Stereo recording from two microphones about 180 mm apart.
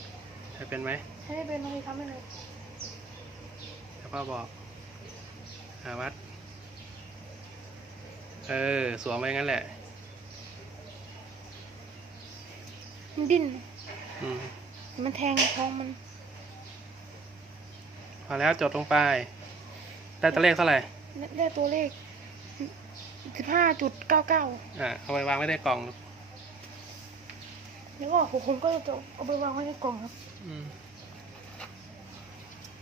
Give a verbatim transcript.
ใช้เป็นไหมใช้เป็นเลยทำไม่เลยแล้วพ่อบอกอาวัดเออสวมไว้งั้นแหละมันดิ้นอืมมันแทงท้องมันพอแล้วจดลงไปได้ตัวเลขเท่าไหร่ได้ตัวเลขสิบห้าจุดเก้าเก้าอ่าเอาไปวางไว้ในกล่องแล้วก็ผมก็จะเอาไปวางไว้ในกล่องครับอืม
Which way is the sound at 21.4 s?
45° right (ahead or behind).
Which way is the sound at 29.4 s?
35° right (ahead or behind).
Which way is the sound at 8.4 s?
5° right (ahead or behind).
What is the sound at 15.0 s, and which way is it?
Speech, 35° right (ahead or behind).